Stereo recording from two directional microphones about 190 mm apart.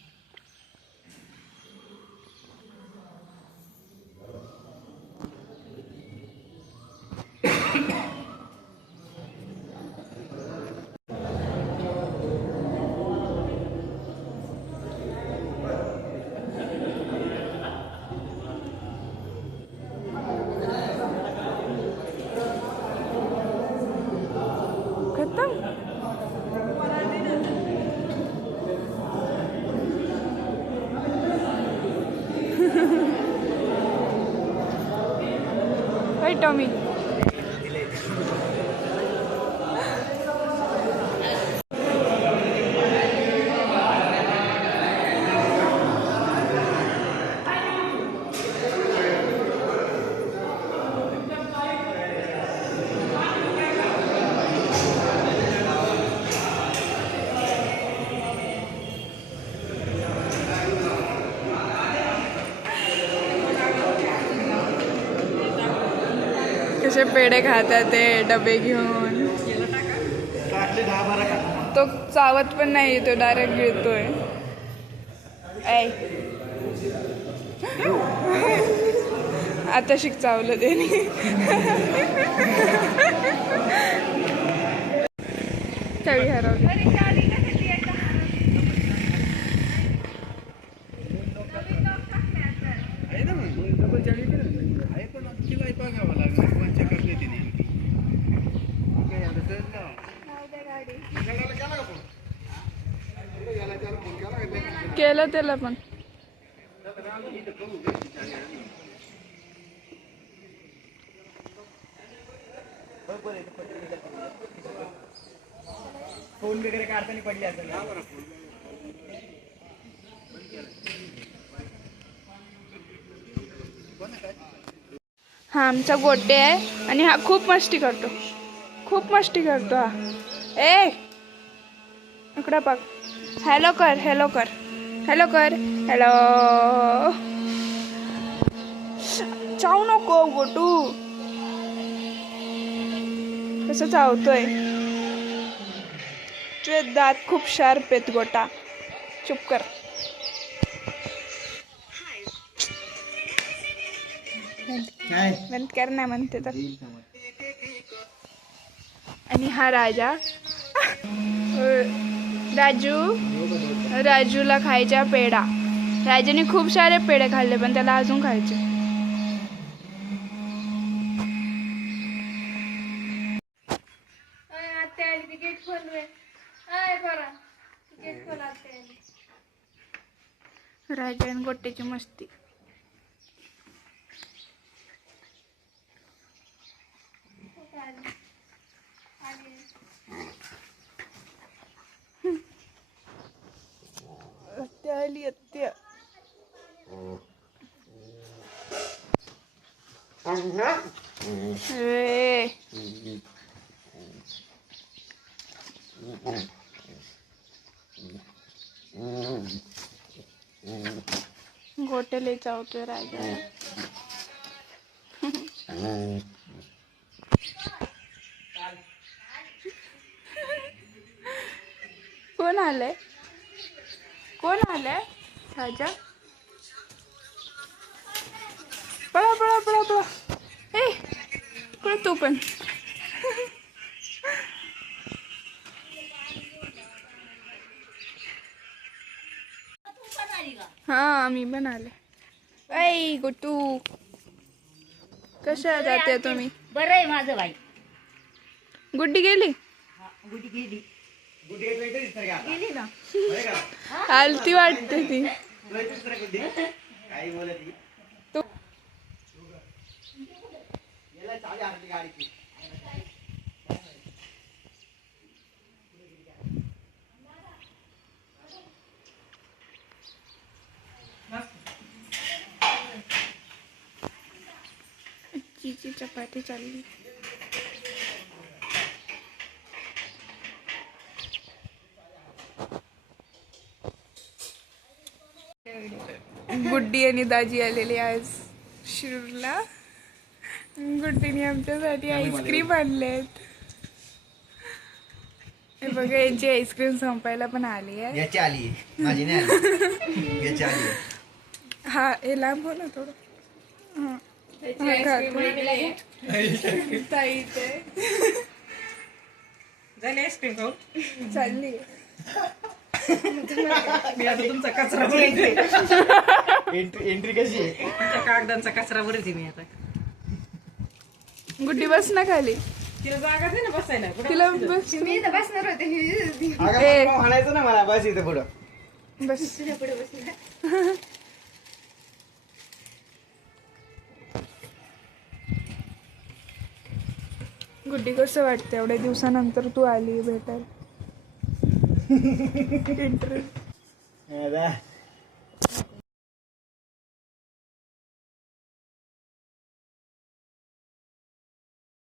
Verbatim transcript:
Tommy कसे पेढे खातात ते डबे घेऊन. तो चावत पण नाही, तो डायरेक्ट गिळतोय. ऐ आता शिक चावलं त्याने. चावी हरवली. केलं त्याला पण फोन वगैरे काढताना पडली असेल. हा आमचा गोटे आहे आणि हा खूप मस्ती करतो, खूप मस्ती करतो. हा ए इकडं बघ. हॅलो कर, हॅलो कर, हॅलो कर, हॅलो. चावू नको गोटू. कसं चावतोय. तुझे दात खूप शार्प आहेत गोटा. चुप कर. बंद कर ना म्हणते तर. आणि हा राजा राजू, राजूला खायचा पेढा. राजाने खूप सारे पेढे खाल्ले पण त्याला अजून खायचे. राजा आणि गोट्याची मस्ती. ഒറ്റാലി എത്തിയ गोटे ले जाओ तो राजा कोण आले कोण आले राजा पळा पळा पळा पळा ए पळ तू पण हाँ मी पण आले ऐ गुट्टू कशा जाते तुम्ही बरं आहे माझं बाई गुड्डी गेली गुड्डी गेली गेली ना आलती वाटते ती तो चीची चपाती चालली गुड्डी आणि दाजी आलेली आज शिरूरला गुड्डीने आमच्यासाठी आईस्क्रीम आणलेत हे बघा यांची आईस्क्रीम संपायला पण आली आहे याची आली माझी नाही आली याची आली हा हे लांब हो ना थोडं हां झाली आईस्क्रीम खाऊन चालली मी आता तुमचा कचरा एंट्री एंट्री कशी आहे तुमच्या कागदांचा कचरा भरते मी आता गुड्डी बस ना खाली तिला जागा दे ना बसायला तिला बस मी इथं बसणार होते अगं म्हणायचं ना मला बस इथं पुढं बस तुझ्या पुढे बसला गुड्डी कसं वाटतं एवढ्या दिवसानंतर तू आली भेटायला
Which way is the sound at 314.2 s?
10° left (ahead or behind).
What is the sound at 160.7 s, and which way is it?
Music, 10° left (ahead or behind).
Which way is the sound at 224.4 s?
5° left (ahead or behind).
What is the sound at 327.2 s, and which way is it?
Speech, 45° left (ahead or behind).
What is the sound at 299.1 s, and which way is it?
Speech, 25° left (ahead or behind).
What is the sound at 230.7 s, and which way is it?
Speech, 5° right (ahead or behind).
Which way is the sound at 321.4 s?
5° right (ahead or behind).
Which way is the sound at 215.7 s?
10° left (ahead or behind).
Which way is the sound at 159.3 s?
Centre (ahead or behind).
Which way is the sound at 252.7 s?
5° left (ahead or behind).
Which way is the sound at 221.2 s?
Centre (ahead or behind).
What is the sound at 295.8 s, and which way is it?
Speech, 5° left (ahead or behind).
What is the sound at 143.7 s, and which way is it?
Speech, centre (ahead or behind).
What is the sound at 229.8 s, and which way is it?
Speech, 20° left (ahead or behind).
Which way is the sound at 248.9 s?
10° left (ahead or behind).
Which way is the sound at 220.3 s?
Centre (ahead or behind).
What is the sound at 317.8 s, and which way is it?
Speech, 5° left (ahead or behind).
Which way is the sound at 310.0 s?
5° left (ahead or behind).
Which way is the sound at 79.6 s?
Centre (ahead or behind).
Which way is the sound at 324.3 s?
25° right (ahead or behind).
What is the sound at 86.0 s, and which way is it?
A woman's voice, centre (ahead or behind).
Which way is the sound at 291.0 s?
Centre (ahead or behind).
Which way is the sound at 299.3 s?
10° left (ahead or behind).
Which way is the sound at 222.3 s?
5° left (ahead or behind).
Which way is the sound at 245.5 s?
Centre (ahead or behind).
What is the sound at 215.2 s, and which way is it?
Dog, 10° left (ahead or behind).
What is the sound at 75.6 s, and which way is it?
A man's voice, 5° left (ahead or behind).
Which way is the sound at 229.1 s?
Centre (ahead or behind).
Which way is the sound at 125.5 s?
10° left (ahead or behind).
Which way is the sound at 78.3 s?
Centre (ahead or behind).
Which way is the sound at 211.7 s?
5° left (ahead or behind).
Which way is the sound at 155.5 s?
10° left (ahead or behind).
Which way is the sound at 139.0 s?
Centre (ahead or behind).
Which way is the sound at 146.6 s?
Centre (ahead or behind).